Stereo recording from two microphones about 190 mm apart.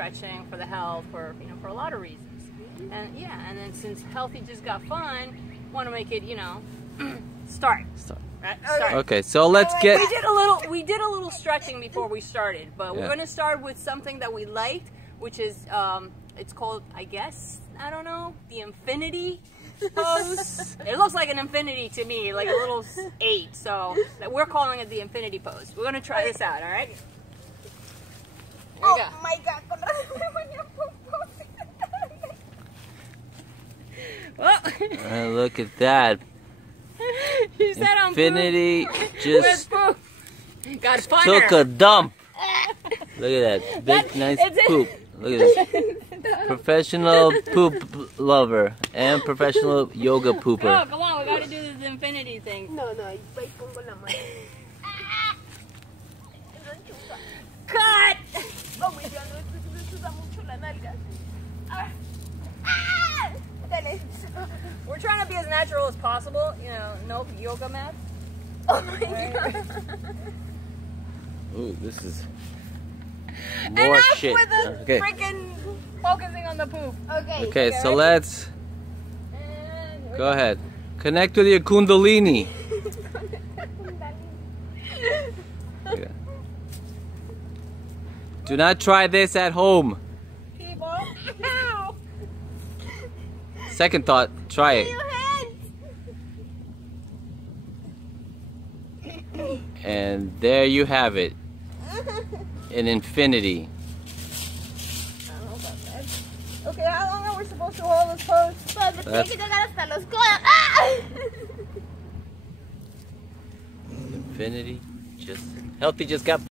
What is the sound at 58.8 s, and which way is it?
Speech, 5° left (ahead or behind).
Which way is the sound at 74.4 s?
35° right (ahead or behind).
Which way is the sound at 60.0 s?
Centre (ahead or behind).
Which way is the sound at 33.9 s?
50° right (ahead or behind).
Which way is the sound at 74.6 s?
15° right (ahead or behind).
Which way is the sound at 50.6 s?
35° right (ahead or behind).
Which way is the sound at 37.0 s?
60° right (ahead or behind).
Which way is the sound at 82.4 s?
10° left (ahead or behind).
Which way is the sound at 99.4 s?
Centre (ahead or behind).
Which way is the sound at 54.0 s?
45° right (ahead or behind).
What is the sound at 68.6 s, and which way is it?
Speech, 15° left (ahead or behind).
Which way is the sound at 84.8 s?
10° left (ahead or behind).